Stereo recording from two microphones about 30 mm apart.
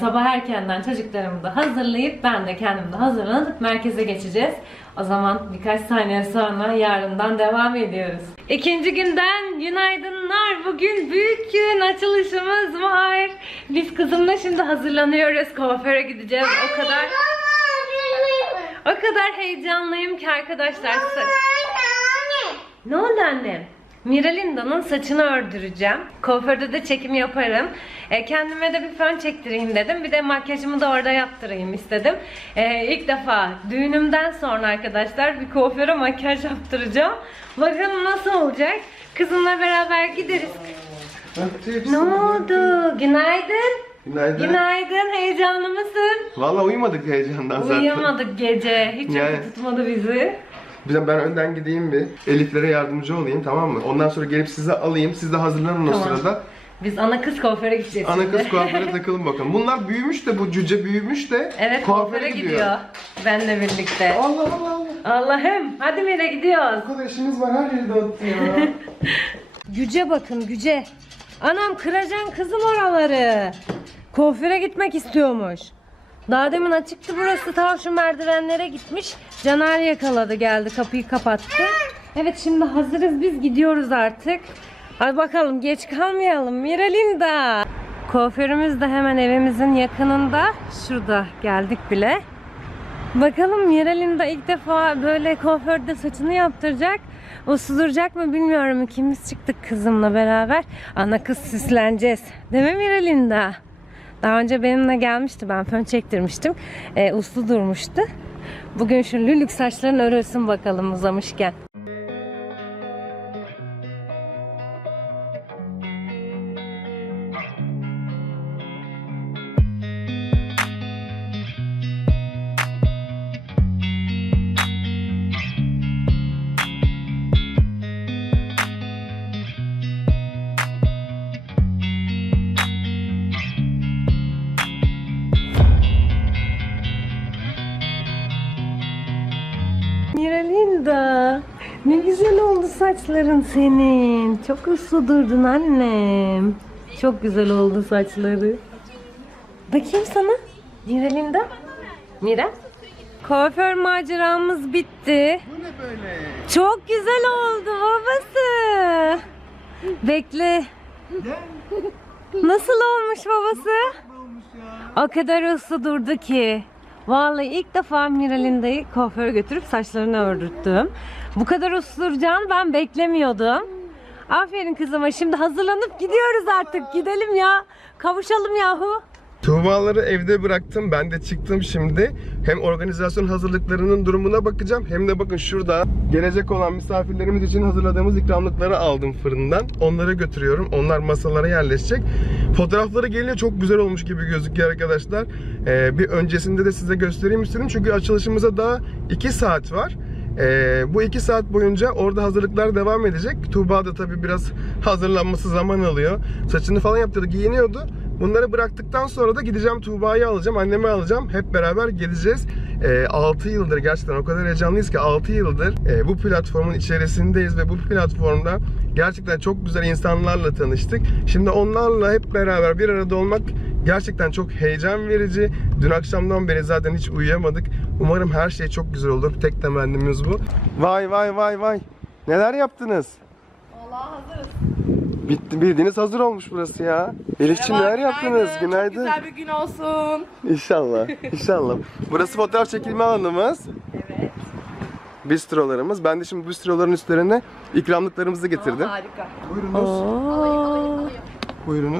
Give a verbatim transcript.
Sabah erkenden çocuklarımı da hazırlayıp ben de kendim de hazırlanıp merkeze geçeceğiz. O zaman birkaç saniye sonra yarından devam ediyoruz. İkinci günden günaydınlar. Bugün büyük gün, açılışımız var. Biz kızımla şimdi hazırlanıyoruz. Kuaföre gideceğiz. O kadar o kadar heyecanlıyım ki arkadaşlar. Ne oldu annem? Miralinda'nın saçını ördüreceğim. Kuaförde de çekim yaparım. E, kendime de bir fön çektireyim dedim. Bir de makyajımı da orada yaptırayım istedim. E, ilk defa düğünümden sonra arkadaşlar bir kuaföre makyaj yaptıracağım. Bakalım nasıl olacak. Kızımla beraber gideriz. Ne oldu? Günaydın. Günaydın. Günaydın. Heyecanlı mısın? Vallahi uyumadık heyecandan zaten. Uyuyamadık gece. Hiç yani... uyku tutmadı bizi. Ben önden gideyim bir. Elif'lere yardımcı olayım, tamam mı? Ondan sonra gelip size alayım. Siz de hazırlanın tamam. O sırada. Biz ana kız kuaföre gideceğiz. Ana şimdi. Kız kuaföre takılın bakalım. Bunlar büyümüş de, bu cüce büyümüş de. Evet, kuaföre gidiyor. gidiyor. Benle birlikte. Allah Allah Allah. Allah'ım. Hadi Mira gidiyoruz. O kadar işimiz var, her yeri dağıttı ya. Güce bakın, güce. Anam kıracaksın kızım oraları. Kuaföre gitmek istiyormuş. Daha demin açıktı burası, tam şu merdivenlere gitmiş. Caner yakaladı, geldi, kapıyı kapattı. Evet, şimdi hazırız, biz gidiyoruz artık. Hadi bakalım, geç kalmayalım Miralinda. Kuaförümüz de hemen evimizin yakınında. Şurada, geldik bile. Bakalım Miralinda ilk defa böyle kuaförde saçını yaptıracak. O suduracak mı bilmiyorum. İkimiz çıktık kızımla beraber. Ana kız süsleneceğiz. Değil mi Miralinda? Daha önce benimle gelmişti. Ben fön çektirmiştim. E, uslu durmuştu. Bugün şu lülük saçların örülsün bakalım uzamışken. Miralinda, ne güzel oldu saçların senin. Çok uslu durdun annem. Çok güzel oldu saçları. Bakayım sana. Miralinda. Mira. Kuaför maceramız bitti. Bu ne böyle? Çok güzel oldu babası. Bekle. Nasıl olmuş babası? O kadar uslu durdu ki. Vallahi ilk defa Miralinda'yı kuaföre götürüp saçlarını ördürttüm. Bu kadar usturacağını ben beklemiyordum. Aferin kızıma. Şimdi hazırlanıp gidiyoruz artık. Gidelim ya. Kavuşalım yahu. Tuğbaları evde bıraktım. Ben de çıktım şimdi. Hem organizasyon hazırlıklarının durumuna bakacağım. Hem de bakın şurada gelecek olan misafirlerimiz için hazırladığımız ikramlıkları aldım fırından. Onları götürüyorum. Onlar masalara yerleşecek. Fotoğrafları geliyor. Çok güzel olmuş gibi gözüküyor arkadaşlar. Ee, bir öncesinde de size göstereyim istedim. Çünkü açılışımıza daha iki saat var. Ee, bu iki saat boyunca orada hazırlıklar devam edecek. Tuğba da tabii biraz hazırlanması zaman alıyor. Saçını falan yaptırdı, giyiniyordu. Bunları bıraktıktan sonra da gideceğim, Tuğba'yı alacağım, annemi alacağım. Hep beraber geleceğiz. E, altı yıldır gerçekten o kadar heyecanlıyız ki altı yıldır e, bu platformun içerisindeyiz ve bu platformda gerçekten çok güzel insanlarla tanıştık. Şimdi onlarla hep beraber bir arada olmak gerçekten çok heyecan verici. Dün akşamdan beri zaten hiç uyuyamadık. Umarım her şey çok güzel olur. Tek temennimiz bu. Vay vay vay vay. Neler yaptınız? Vallahi hazırız. Bitti, bildiğiniz hazır olmuş burası ya. Elif'ciğim neler yaptınız? Günaydın. Çok güzel bir gün olsun. İnşallah, inşallah. Burası fotoğraf çekilme alanımız. Evet. Bistrolarımız. Ben de şimdi bistroların üstlerine ikramlıklarımızı getirdim. Aa, harika. Buyurunuz. Oo. Alayım, alayım, alayım. Buyurunuz.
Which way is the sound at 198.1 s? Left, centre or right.
Centre.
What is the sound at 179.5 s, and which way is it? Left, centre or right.
A man's voice, centre.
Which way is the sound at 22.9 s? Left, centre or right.
Centre.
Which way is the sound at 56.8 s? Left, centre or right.
Centre.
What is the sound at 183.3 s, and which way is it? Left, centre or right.
Speech, centre.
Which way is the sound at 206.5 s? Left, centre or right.
Centre.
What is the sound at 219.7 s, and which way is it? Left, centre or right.
Speech, centre.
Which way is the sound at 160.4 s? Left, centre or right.
Centre.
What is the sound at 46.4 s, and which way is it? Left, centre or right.
A man's voice, centre.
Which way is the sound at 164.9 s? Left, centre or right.
Centre.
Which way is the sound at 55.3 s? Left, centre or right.
Right.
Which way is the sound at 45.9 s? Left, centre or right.
Centre.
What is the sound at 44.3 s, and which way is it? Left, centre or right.
A woman's voice, centre.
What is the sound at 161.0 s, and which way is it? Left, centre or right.
A man's voice, centre.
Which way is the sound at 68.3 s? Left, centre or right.
Centre.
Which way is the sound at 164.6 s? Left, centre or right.
Centre.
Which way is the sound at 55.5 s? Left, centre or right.
Centre.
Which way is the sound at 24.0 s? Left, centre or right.
Centre.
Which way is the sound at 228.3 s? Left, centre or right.
Centre.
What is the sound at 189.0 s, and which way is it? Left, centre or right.
Speech, centre.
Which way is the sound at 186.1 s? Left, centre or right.
Right.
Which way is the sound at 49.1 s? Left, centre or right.
Centre.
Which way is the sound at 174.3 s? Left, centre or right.
Centre.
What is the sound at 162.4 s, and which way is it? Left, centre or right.
A woman's voice, centre.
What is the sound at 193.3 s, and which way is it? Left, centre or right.
Speech, right.